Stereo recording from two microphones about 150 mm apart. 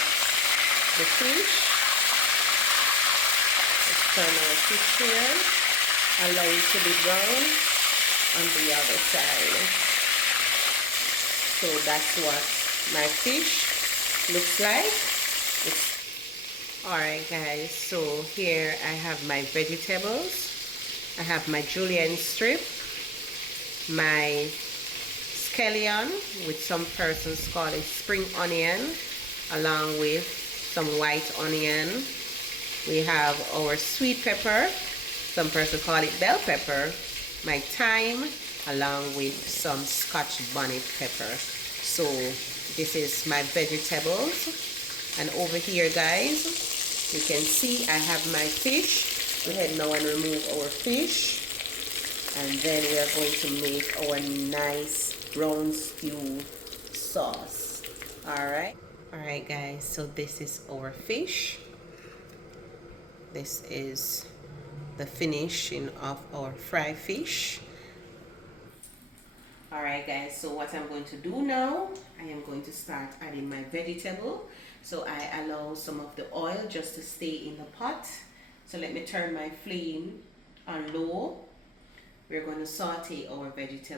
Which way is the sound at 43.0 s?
Centre (ahead or behind).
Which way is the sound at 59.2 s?
5° right (ahead or behind).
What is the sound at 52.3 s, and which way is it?
Speech, 15° right (ahead or behind).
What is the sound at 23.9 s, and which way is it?
Speech, centre (ahead or behind).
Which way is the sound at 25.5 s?
Centre (ahead or behind).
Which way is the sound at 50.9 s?
20° right (ahead or behind).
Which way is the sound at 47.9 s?
15° right (ahead or behind).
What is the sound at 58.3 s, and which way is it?
Speech, 15° right (ahead or behind).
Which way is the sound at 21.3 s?
Centre (ahead or behind).